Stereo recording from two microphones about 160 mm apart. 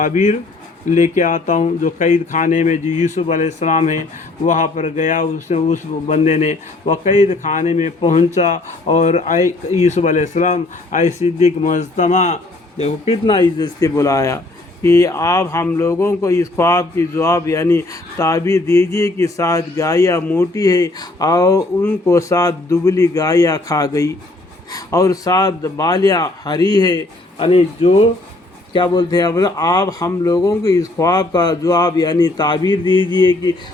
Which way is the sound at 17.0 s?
20° left (ahead or behind).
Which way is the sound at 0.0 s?
50° left (ahead or behind).